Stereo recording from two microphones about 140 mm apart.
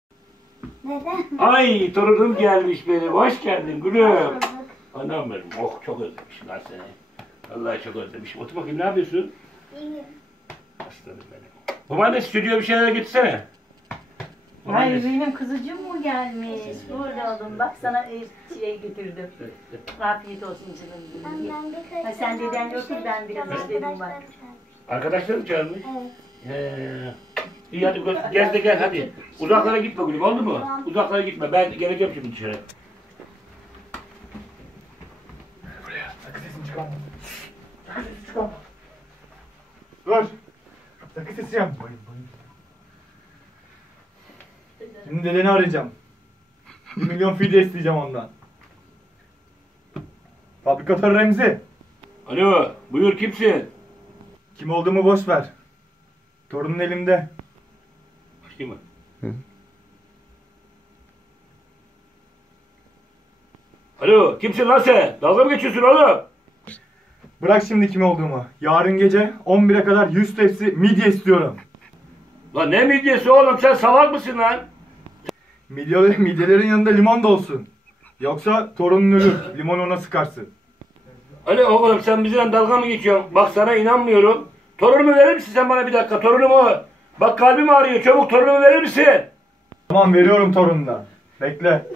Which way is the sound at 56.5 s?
5° left (ahead or behind).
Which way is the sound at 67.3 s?
Centre (ahead or behind).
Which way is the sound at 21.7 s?
5° left (ahead or behind).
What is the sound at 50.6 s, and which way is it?
A man's voice, 5° right (ahead or behind).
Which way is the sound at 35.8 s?
5° right (ahead or behind).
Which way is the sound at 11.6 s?
Centre (ahead or behind).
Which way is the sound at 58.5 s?
5° left (ahead or behind).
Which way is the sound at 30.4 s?
15° right (ahead or behind).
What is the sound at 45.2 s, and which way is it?
Speech, centre (ahead or behind).